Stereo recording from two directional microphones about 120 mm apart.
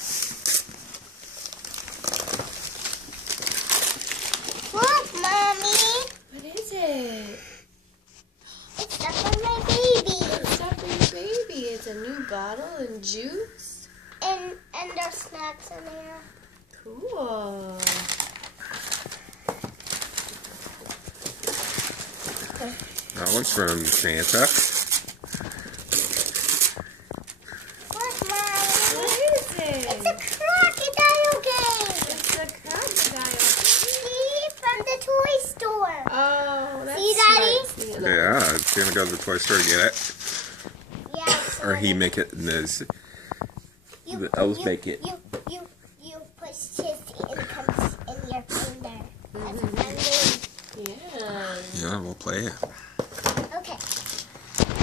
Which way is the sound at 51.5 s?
5° right (ahead or behind).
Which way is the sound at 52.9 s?
30° right (ahead or behind).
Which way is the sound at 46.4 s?
10° right (ahead or behind).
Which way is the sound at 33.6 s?
10° right (ahead or behind).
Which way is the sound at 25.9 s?
20° right (ahead or behind).